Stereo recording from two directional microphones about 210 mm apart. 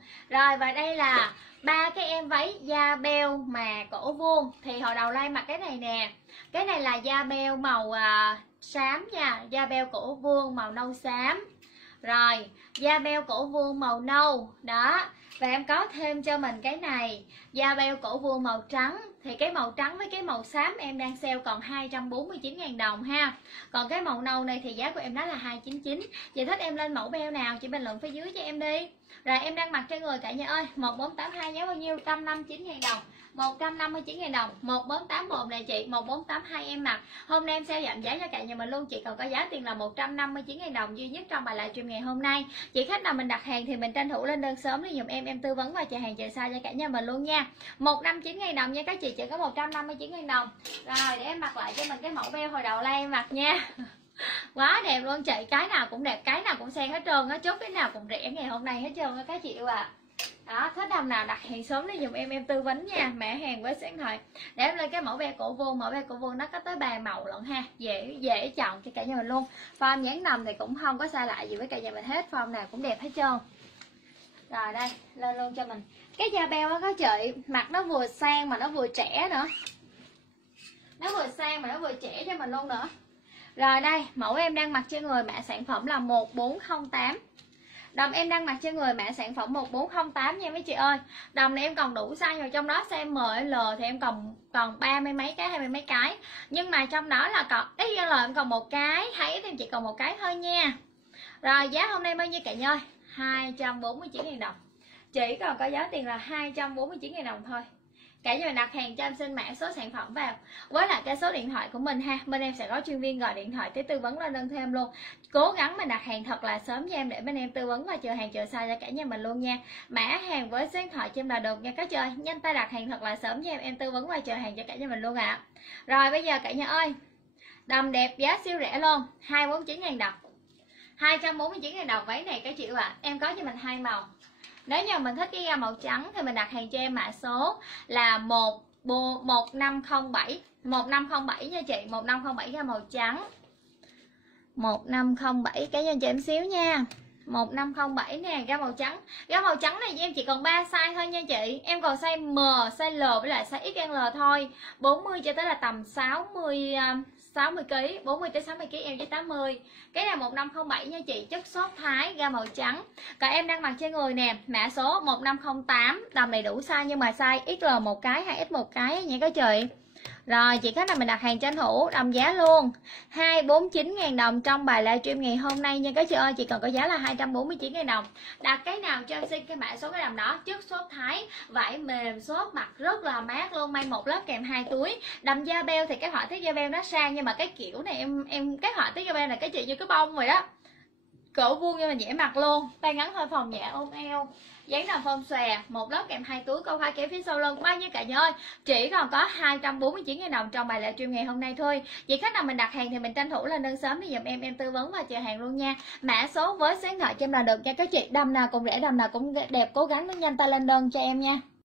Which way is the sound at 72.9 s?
10° right (ahead or behind).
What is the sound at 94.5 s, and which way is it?
A woman's voice, 5° left (ahead or behind).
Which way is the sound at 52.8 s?
5° left (ahead or behind).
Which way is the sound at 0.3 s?
5° left (ahead or behind).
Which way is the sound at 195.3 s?
5° left (ahead or behind).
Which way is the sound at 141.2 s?
10° left (ahead or behind).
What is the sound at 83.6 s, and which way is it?
A woman's voice, 10° left (ahead or behind).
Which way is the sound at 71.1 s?
15° left (ahead or behind).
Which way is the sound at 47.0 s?
10° left (ahead or behind).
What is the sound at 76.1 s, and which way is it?
A woman's voice, 10° left (ahead or behind).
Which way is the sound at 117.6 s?
5° left (ahead or behind).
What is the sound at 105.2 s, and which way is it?
A woman's voice, 5° left (ahead or behind).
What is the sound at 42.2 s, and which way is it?
A woman's voice, 5° left (ahead or behind).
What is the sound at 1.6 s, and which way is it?
Child singing, 5° left (ahead or behind).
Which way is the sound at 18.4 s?
5° left (ahead or behind).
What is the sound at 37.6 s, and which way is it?
A woman's voice, 5° left (ahead or behind).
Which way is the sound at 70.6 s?
10° left (ahead or behind).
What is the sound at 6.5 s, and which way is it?
Speech, 5° left (ahead or behind).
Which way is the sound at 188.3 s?
10° left (ahead or behind).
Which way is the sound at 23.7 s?
5° left (ahead or behind).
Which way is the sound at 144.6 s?
10° left (ahead or behind).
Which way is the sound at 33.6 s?
5° left (ahead or behind).